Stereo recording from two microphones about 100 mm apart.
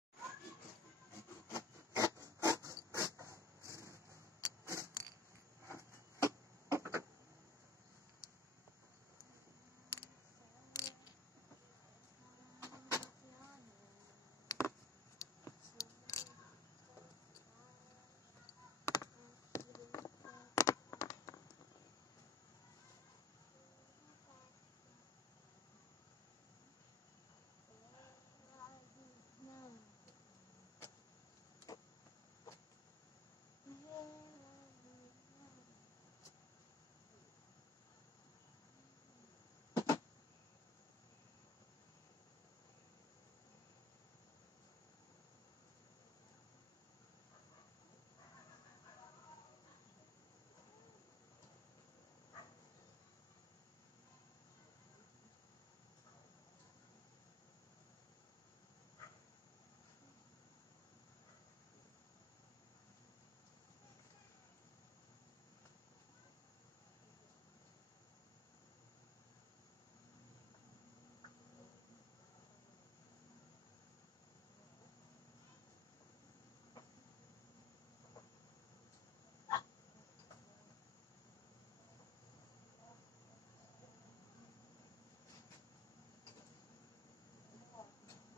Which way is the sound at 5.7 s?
30° left (ahead or behind).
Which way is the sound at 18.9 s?
30° left (ahead or behind).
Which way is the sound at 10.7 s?
40° left (ahead or behind).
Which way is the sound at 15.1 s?
35° left (ahead or behind).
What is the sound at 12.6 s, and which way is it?
Vehicle, 30° left (ahead or behind).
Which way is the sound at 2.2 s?
35° right (ahead or behind).